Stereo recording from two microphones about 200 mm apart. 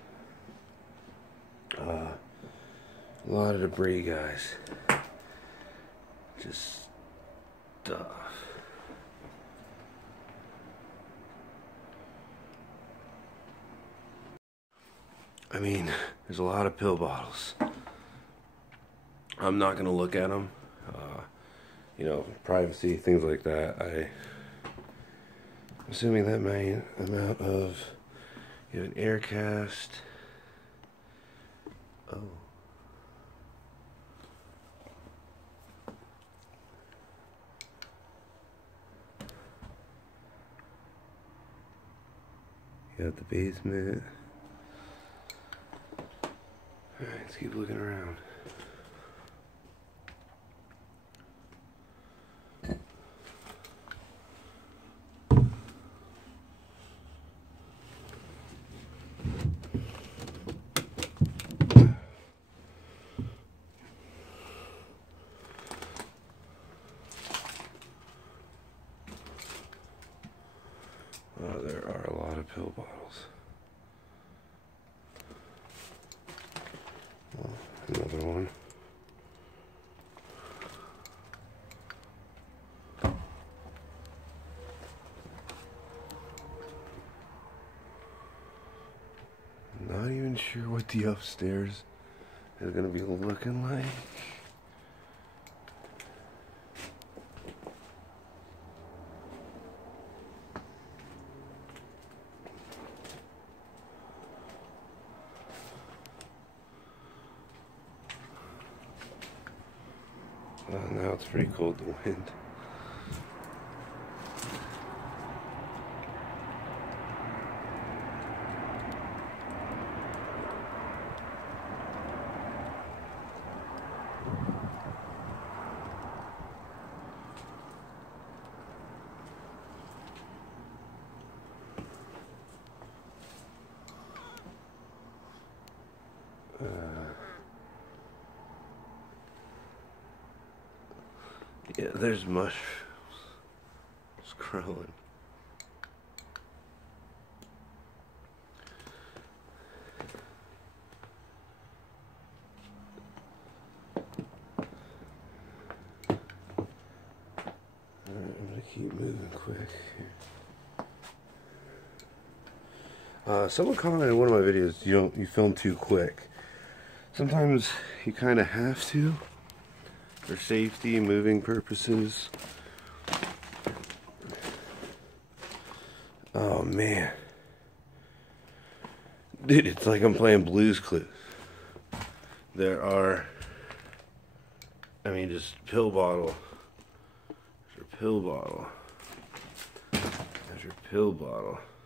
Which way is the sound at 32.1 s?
20° left (ahead or behind).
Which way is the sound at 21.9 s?
5° left (ahead or behind).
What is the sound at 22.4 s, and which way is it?
Speech, 15° left (ahead or behind).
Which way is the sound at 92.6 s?
15° left (ahead or behind).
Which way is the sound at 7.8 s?
10° left (ahead or behind).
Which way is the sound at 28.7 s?
5° left (ahead or behind).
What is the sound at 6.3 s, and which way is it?
Speech, 10° left (ahead or behind).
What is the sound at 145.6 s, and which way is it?
Tick-tock, 20° left (ahead or behind).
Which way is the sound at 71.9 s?
5° right (ahead or behind).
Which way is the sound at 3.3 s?
25° left (ahead or behind).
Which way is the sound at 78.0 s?
10° left (ahead or behind).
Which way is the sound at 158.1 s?
20° left (ahead or behind).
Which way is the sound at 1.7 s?
10° left (ahead or behind).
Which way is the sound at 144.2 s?
Centre (ahead or behind).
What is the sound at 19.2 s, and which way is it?
Speech, centre (ahead or behind).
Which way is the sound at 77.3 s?
20° left (ahead or behind).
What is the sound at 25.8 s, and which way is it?
Speech, 5° left (ahead or behind).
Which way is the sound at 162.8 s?
20° left (ahead or behind).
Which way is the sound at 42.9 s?
10° left (ahead or behind).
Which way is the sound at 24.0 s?
Centre (ahead or behind).